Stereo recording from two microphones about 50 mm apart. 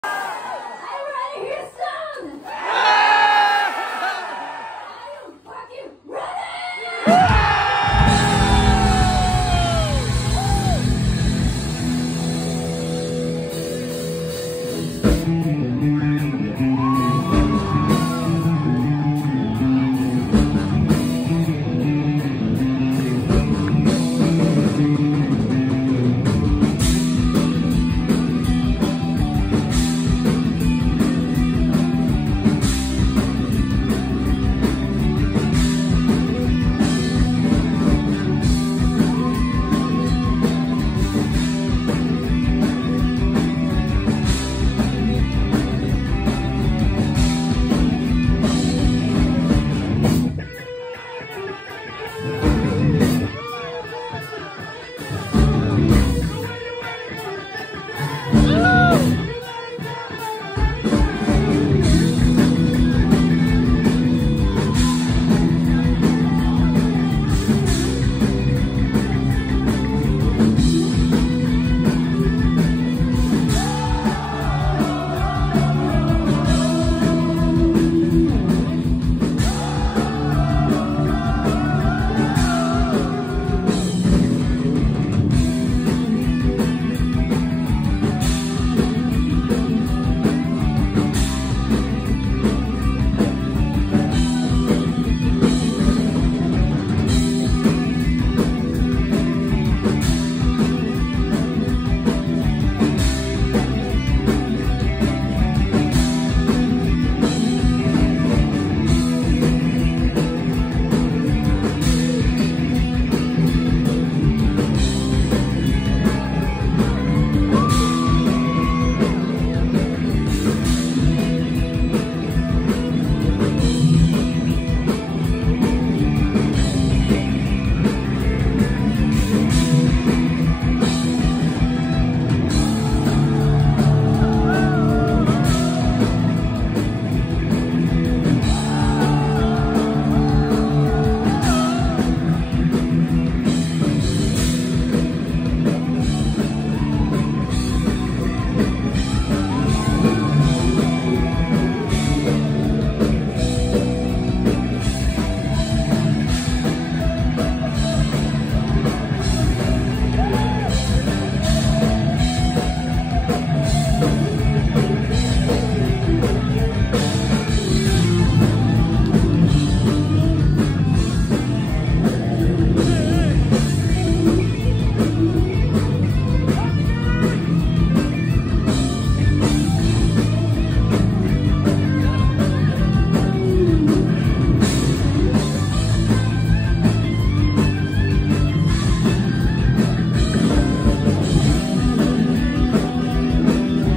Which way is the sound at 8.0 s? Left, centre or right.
Left.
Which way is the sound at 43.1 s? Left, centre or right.
Left.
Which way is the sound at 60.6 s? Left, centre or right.
Left.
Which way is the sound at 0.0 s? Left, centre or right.
Left.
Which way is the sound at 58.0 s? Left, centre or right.
Left.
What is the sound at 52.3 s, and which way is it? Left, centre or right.
Music, left.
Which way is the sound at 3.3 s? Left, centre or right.
Left.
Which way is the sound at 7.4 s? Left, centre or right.
Centre.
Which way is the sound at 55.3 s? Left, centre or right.
Left.